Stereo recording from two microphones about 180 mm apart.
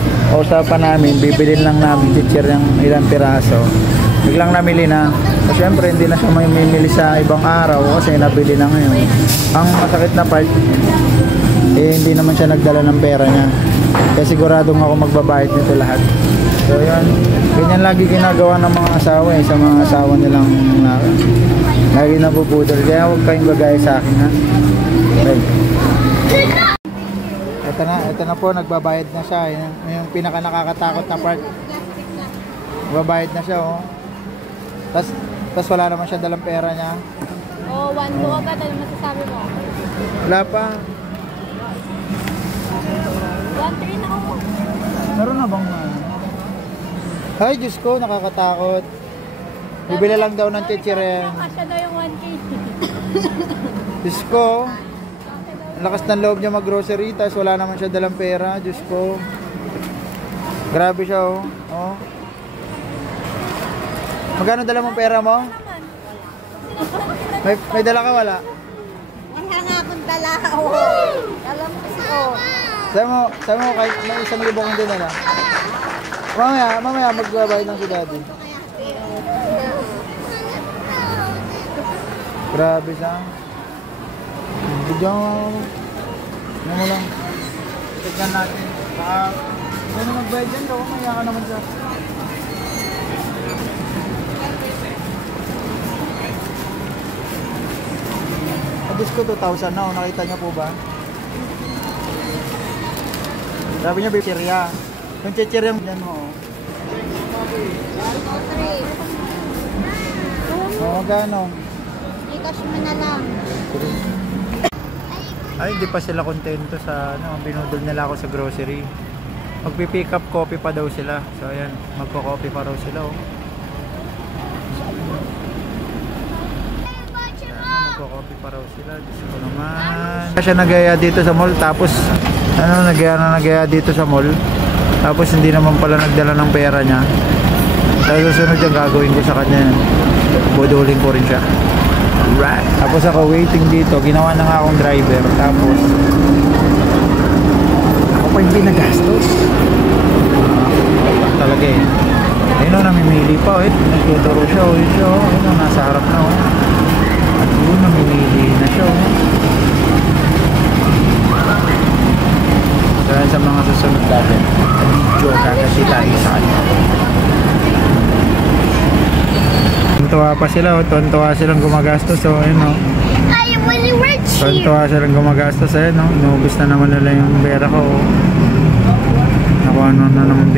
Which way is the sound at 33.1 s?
40° left (ahead or behind).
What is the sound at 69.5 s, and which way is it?
Vehicle, 35° left (ahead or behind).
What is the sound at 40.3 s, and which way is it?
Speech, 50° left (ahead or behind).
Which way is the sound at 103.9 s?
15° left (ahead or behind).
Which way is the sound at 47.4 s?
45° left (ahead or behind).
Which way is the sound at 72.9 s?
40° left (ahead or behind).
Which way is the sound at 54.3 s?
45° left (ahead or behind).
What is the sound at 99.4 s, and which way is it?
Speech, 15° left (ahead or behind).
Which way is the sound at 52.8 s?
25° left (ahead or behind).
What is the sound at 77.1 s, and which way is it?
Speech, centre (ahead or behind).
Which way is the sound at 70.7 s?
Centre (ahead or behind).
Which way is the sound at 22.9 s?
15° left (ahead or behind).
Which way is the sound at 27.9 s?
30° left (ahead or behind).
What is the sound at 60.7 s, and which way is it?
A man's voice, 35° left (ahead or behind).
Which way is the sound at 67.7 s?
45° left (ahead or behind).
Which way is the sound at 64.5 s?
45° left (ahead or behind).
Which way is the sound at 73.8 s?
Centre (ahead or behind).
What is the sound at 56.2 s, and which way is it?
A man's voice, 45° left (ahead or behind).